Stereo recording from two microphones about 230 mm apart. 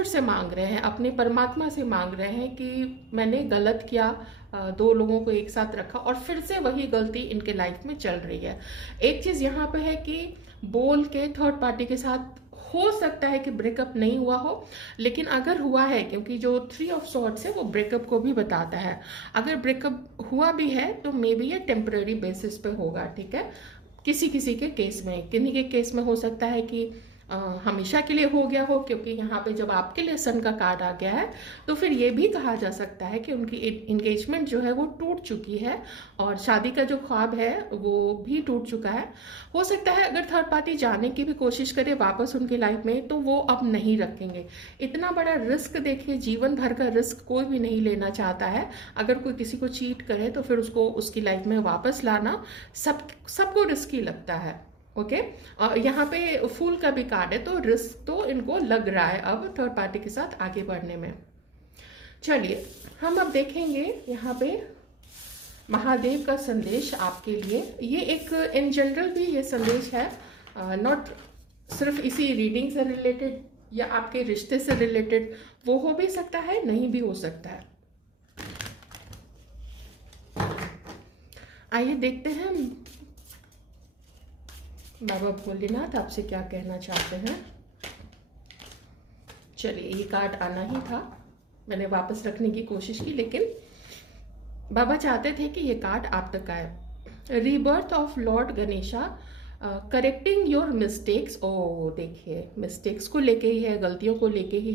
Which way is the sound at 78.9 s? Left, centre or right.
Centre.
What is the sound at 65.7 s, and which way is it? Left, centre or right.
A woman's voice, right.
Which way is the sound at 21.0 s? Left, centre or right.
Right.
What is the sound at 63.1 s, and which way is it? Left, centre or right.
A woman's voice, right.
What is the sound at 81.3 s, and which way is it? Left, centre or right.
A woman's voice, right.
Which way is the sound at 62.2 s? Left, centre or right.
Right.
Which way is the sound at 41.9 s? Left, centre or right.
Right.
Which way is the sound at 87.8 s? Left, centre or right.
Right.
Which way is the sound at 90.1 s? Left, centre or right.
Right.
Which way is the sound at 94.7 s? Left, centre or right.
Right.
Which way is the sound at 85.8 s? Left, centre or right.
Right.